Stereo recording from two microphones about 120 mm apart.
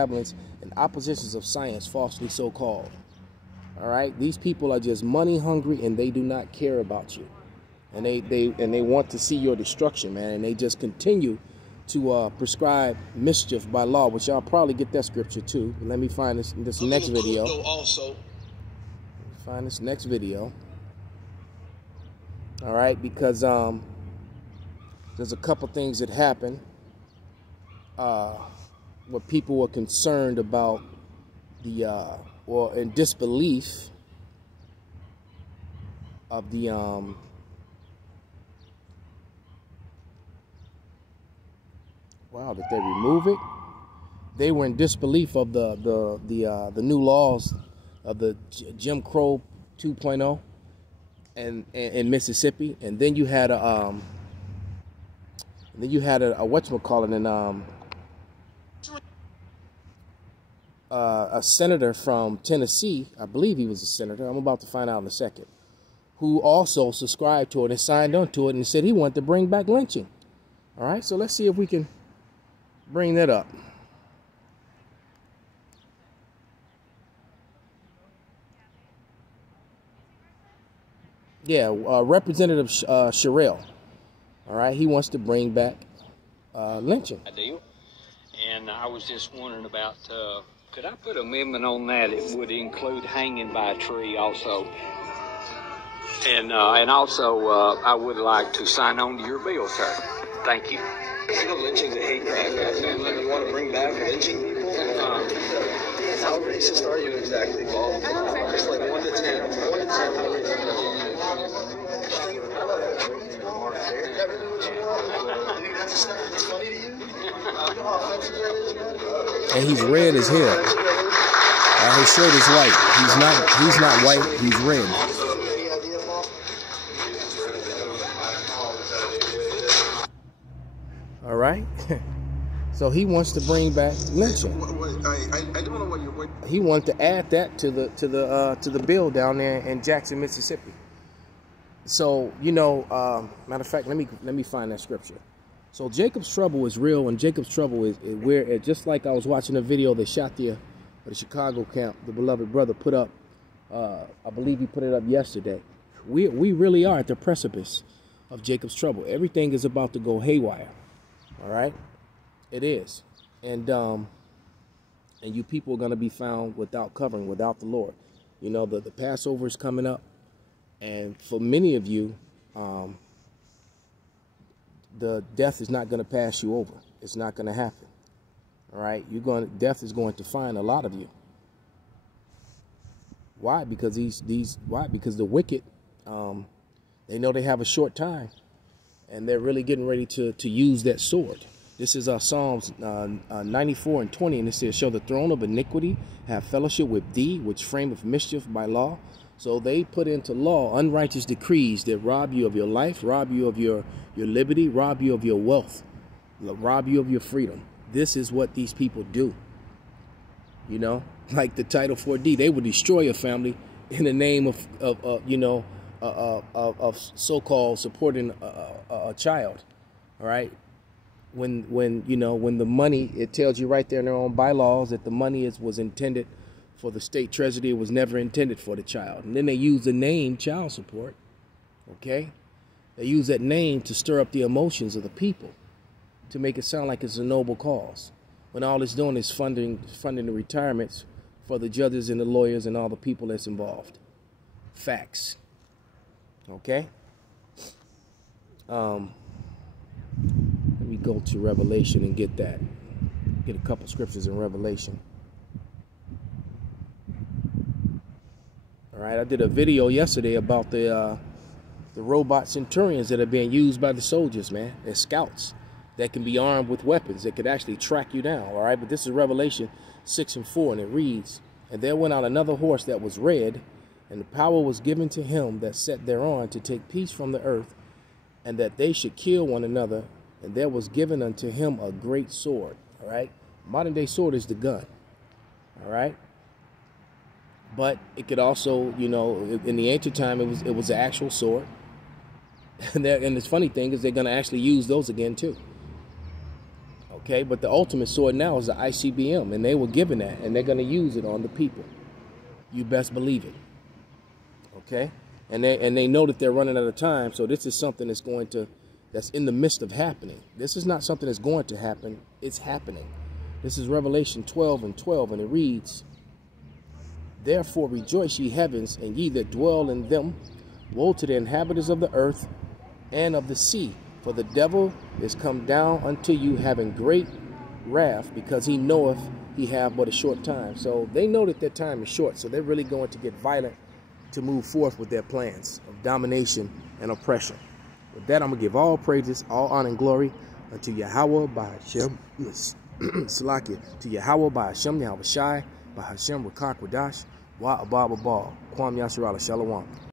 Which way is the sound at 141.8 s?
30° right (ahead or behind).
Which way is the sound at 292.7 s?
40° right (ahead or behind).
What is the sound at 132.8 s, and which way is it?
Speech, 30° right (ahead or behind).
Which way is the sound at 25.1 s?
35° right (ahead or behind).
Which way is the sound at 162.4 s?
40° right (ahead or behind).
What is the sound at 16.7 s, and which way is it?
A man's voice, 45° left (ahead or behind).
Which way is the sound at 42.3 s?
35° right (ahead or behind).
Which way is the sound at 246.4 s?
35° right (ahead or behind).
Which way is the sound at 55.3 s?
35° right (ahead or behind).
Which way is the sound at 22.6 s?
35° right (ahead or behind).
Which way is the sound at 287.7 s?
40° right (ahead or behind).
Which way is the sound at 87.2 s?
45° left (ahead or behind).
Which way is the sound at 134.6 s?
40° left (ahead or behind).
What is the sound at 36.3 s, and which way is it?
Speech, 35° right (ahead or behind).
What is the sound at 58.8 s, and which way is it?
Speech, 40° left (ahead or behind).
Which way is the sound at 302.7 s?
40° right (ahead or behind).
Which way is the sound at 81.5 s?
35° right (ahead or behind).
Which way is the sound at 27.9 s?
35° right (ahead or behind).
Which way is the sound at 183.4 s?
35° right (ahead or behind).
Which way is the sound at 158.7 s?
45° right (ahead or behind).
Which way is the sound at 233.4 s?
40° right (ahead or behind).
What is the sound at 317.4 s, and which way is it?
Speech, 35° right (ahead or behind).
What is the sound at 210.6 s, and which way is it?
A man's voice, 40° right (ahead or behind).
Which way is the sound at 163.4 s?
35° right (ahead or behind).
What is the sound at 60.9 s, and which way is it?
Speech, 35° right (ahead or behind).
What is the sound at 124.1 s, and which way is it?
Radio, 20° left (ahead or behind).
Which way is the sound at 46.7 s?
35° right (ahead or behind).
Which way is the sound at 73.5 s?
35° right (ahead or behind).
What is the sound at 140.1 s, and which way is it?
Speech, 20° right (ahead or behind).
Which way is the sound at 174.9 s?
40° right (ahead or behind).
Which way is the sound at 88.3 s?
45° left (ahead or behind).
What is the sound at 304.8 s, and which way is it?
Speech, 35° right (ahead or behind).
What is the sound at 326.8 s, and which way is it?
Speech, 35° right (ahead or behind).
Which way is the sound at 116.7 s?
25° left (ahead or behind).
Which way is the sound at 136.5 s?
35° right (ahead or behind).